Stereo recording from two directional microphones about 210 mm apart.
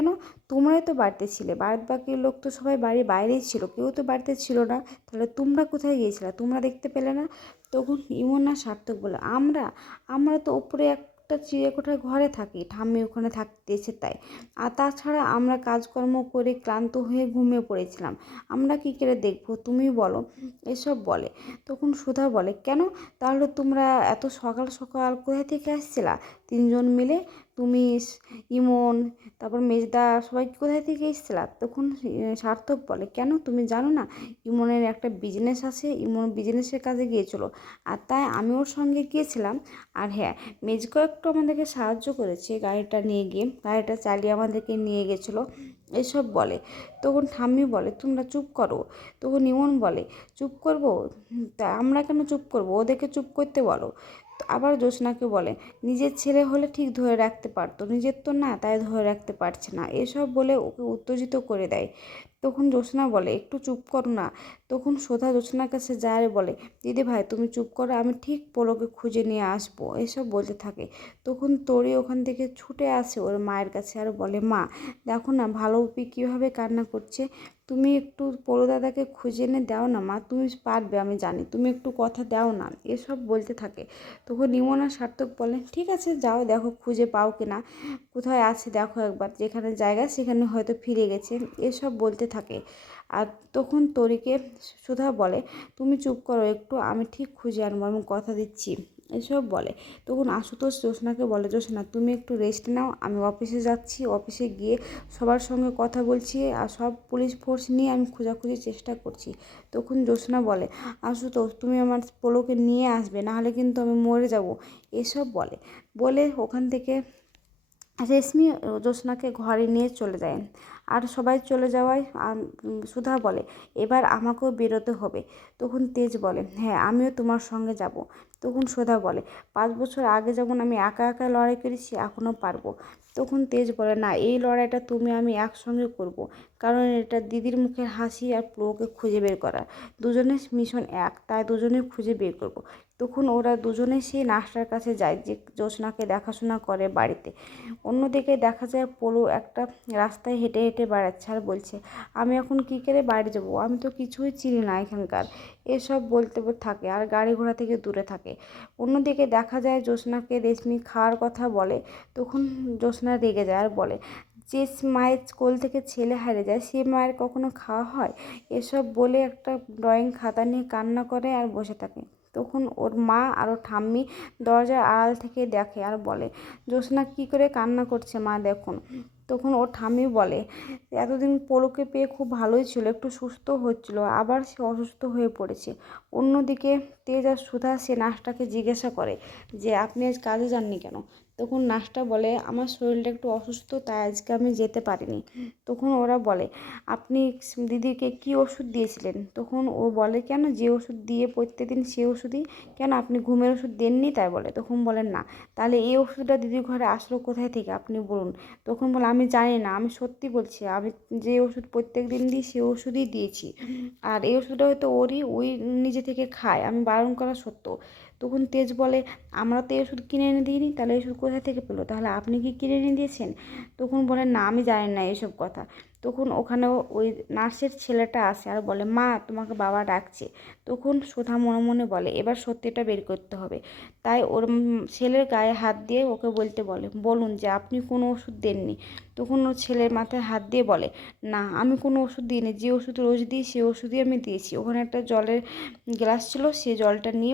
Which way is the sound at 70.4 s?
5° left (ahead or behind).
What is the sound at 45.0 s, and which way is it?
A woman's voice, 20° left (ahead or behind).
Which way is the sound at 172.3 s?
15° left (ahead or behind).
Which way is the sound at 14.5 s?
5° left (ahead or behind).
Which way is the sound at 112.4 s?
10° left (ahead or behind).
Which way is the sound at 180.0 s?
15° left (ahead or behind).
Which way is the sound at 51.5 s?
10° left (ahead or behind).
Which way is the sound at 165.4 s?
25° left (ahead or behind).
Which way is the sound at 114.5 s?
15° left (ahead or behind).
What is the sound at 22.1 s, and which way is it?
Speech, 20° left (ahead or behind).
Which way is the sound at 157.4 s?
5° left (ahead or behind).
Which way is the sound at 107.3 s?
20° left (ahead or behind).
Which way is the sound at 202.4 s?
10° left (ahead or behind).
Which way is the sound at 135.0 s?
5° left (ahead or behind).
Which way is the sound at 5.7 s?
20° left (ahead or behind).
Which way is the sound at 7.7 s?
25° left (ahead or behind).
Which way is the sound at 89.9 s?
20° left (ahead or behind).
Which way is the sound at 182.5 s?
5° left (ahead or behind).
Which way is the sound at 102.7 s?
Centre (ahead or behind).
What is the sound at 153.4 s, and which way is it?
A woman's voice, 20° left (ahead or behind).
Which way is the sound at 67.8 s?
5° left (ahead or behind).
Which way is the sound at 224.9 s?
10° left (ahead or behind).